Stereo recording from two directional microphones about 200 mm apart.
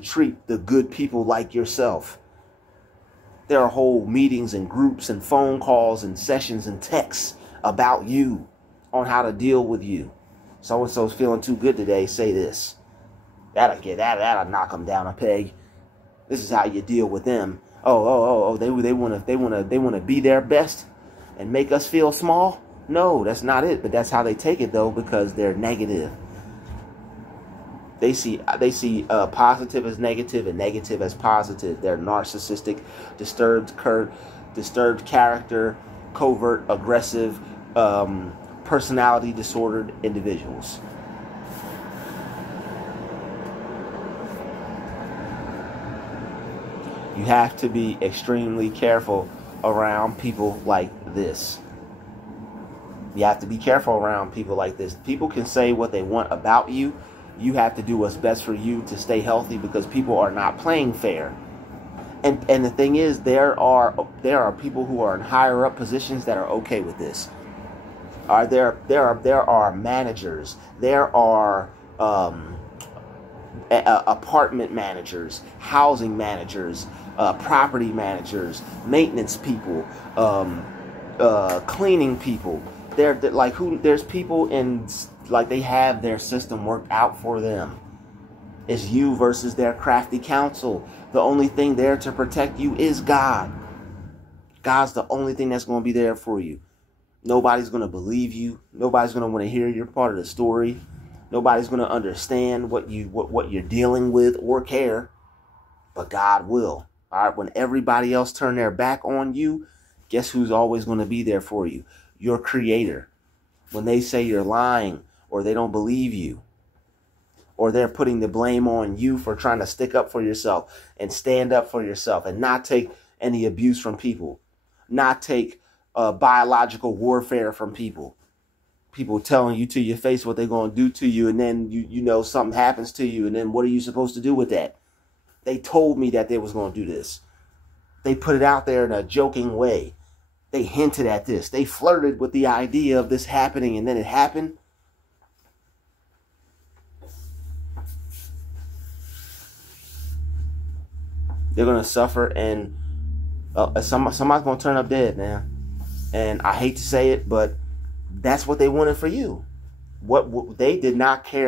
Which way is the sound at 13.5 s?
5° right (ahead or behind).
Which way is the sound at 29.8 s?
10° right (ahead or behind).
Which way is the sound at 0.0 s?
5° right (ahead or behind).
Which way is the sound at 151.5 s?
Centre (ahead or behind).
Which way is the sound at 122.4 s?
Centre (ahead or behind).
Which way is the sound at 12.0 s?
35° left (ahead or behind).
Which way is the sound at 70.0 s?
40° left (ahead or behind).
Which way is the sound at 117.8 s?
Centre (ahead or behind).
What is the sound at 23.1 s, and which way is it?
Speech, 10° right (ahead or behind).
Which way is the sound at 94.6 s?
Centre (ahead or behind).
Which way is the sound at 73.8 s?
Centre (ahead or behind).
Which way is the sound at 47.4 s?
35° left (ahead or behind).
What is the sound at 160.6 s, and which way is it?
Speech, 35° left (ahead or behind).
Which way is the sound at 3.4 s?
Centre (ahead or behind).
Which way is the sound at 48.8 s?
Centre (ahead or behind).